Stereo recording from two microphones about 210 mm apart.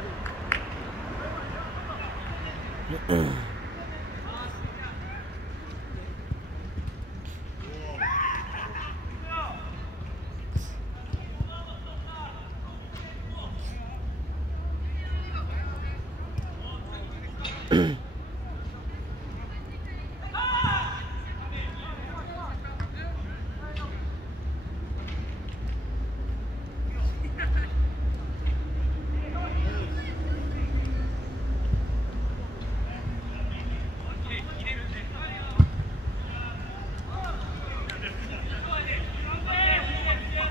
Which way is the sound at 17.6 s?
20° right (ahead or behind).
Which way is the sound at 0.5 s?
10° left (ahead or behind).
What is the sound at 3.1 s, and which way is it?
Speech, 25° right (ahead or behind).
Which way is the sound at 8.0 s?
40° left (ahead or behind).